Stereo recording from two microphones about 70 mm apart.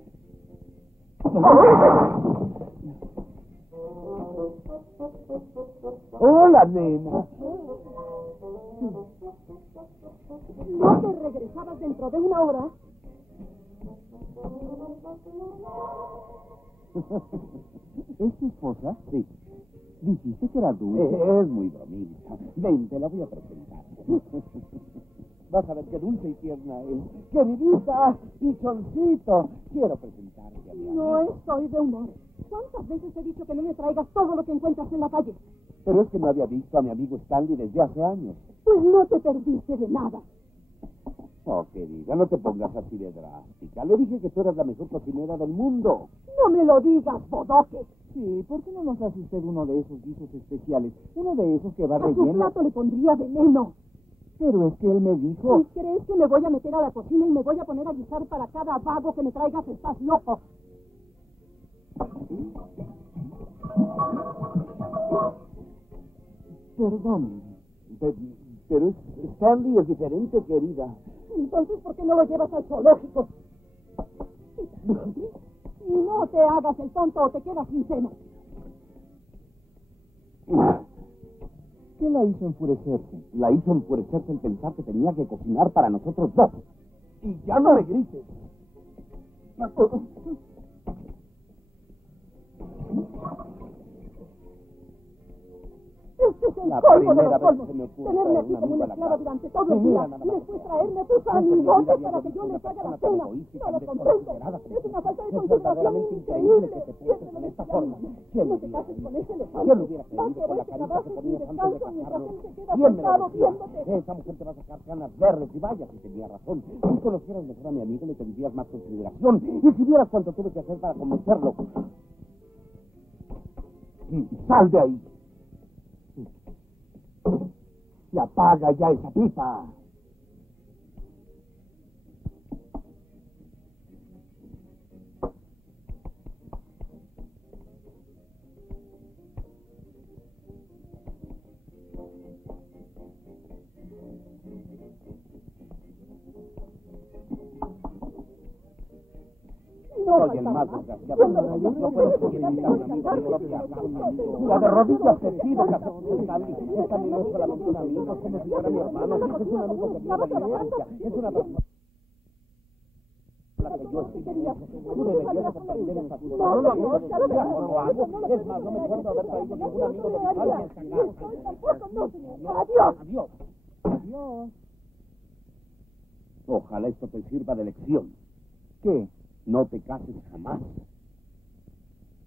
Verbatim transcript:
Oh, la nena. ¿No te regresabas dentro de una hora? ¿Es tu esposa? Sí. Dijiste que era dulce. Eh, es muy bromista. Ven, te la voy a presentar. Vas a ver qué dulce y tierna es. Queridita, pichoncito. Quiero presentarte a mi amigo. No estoy de humor. ¿Cuántas veces he dicho que no me traigas todo lo que encuentras en la calle? Pero es que no había visto a mi amigo Stanley desde hace años. Pues no te perdiste de nada. Oh, querida, no te pongas así de drástica. Le dije que tú eras la mejor cocinera del mundo. No me lo digas, bodoque. Sí, ¿por qué no nos hace usted uno de esos guisos especiales? Uno de esos que va relleno. A su plato le pondría veneno. Pero es que él me dijo... ¿Y crees que me voy a meter a la cocina y me voy a poner a guisar para cada vago que me traigas? Estás loco. ¿Sí? Perdón, pero Stanley es diferente, querida. Entonces, ¿por qué no lo llevas al zoológico? Y no te hagas el tonto o te quedas sin cena. ¿Qué la hizo enfurecerse? La hizo enfurecerse en pensar que tenía que cocinar para nosotros dos. Y ya no me grites. Este es el la colmo de los colmos. Tenerme aquí como una esclava durante todo el día y después traerme a tus amigotes para que yo les haga la cena. No lo comprendo. Es una falta de consideración increíble. Siempre de esta forma. No te cases con ese elefante. Va a querer que trabajes sin descanso mientras él se queda sentado viéndote. Esa mujer te va a sacar canas verdes y vaya si tenía razón. Si conocieras mejor a mi amigo le tendrías más consideración. Y si vieras cuánto tuve que hacer para convencerlo. ¡Sal de ahí! ¡Se apaga ya esa pipa! Soy el más desgraciado. No puedo seguir invitando a mi amigo. Mira, de rodillas te pido que aceptes Stanley. Stanley no es solamente un amigo, es como si fuera mi hermano. Es un amigo que vive de la iglesia. Es una persona la que yo estoy viviendo. Tú deberías comprender esta cosa. No lo hago, no lo hago. Es más, no me acuerdo haber traído ningún amigo de mi padre en esta casa. Adiós. Adiós. Adiós. Ojalá esto te sirva de lección. ¿Qué? No te cases jamás.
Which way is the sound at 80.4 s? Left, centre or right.
Right.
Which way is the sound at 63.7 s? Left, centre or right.
Right.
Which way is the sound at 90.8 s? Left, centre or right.
Right.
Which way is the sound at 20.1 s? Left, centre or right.
Right.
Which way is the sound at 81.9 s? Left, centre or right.
Right.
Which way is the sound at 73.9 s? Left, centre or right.
Right.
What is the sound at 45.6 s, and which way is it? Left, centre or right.
Speech, right.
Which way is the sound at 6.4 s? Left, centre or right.
Right.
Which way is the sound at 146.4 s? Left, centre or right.
Right.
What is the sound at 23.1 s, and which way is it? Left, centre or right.
A man's voice, right.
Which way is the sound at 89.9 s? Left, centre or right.
Right.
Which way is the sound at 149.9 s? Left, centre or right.
Right.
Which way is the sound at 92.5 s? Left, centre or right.
Right.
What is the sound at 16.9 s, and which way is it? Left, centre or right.
Owl, right.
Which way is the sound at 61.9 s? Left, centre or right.
Right.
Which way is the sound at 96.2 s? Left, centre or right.
Right.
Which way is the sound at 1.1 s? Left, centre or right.
Right.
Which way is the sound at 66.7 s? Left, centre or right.
Right.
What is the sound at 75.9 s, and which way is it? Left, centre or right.
Speech, right.